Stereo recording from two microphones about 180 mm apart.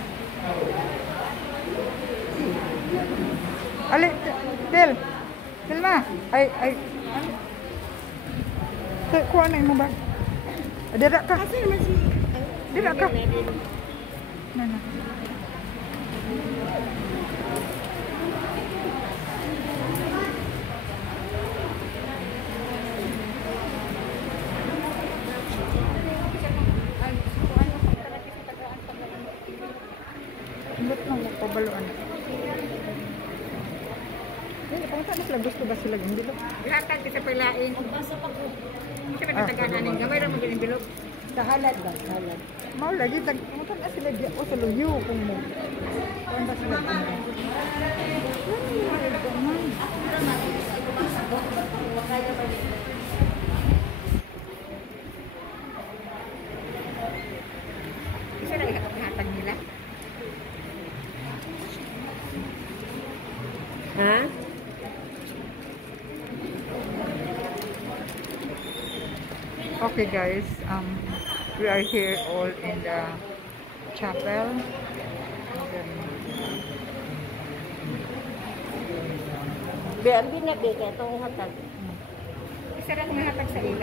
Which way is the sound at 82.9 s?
50° right (ahead or behind).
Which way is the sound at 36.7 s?
65° left (ahead or behind).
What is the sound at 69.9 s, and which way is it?
A woman's voice, centre (ahead or behind).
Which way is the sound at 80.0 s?
15° left (ahead or behind).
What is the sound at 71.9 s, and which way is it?
Speech, 15° left (ahead or behind).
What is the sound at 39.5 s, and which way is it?
Speech, 70° left (ahead or behind).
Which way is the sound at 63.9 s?
50° right (ahead or behind).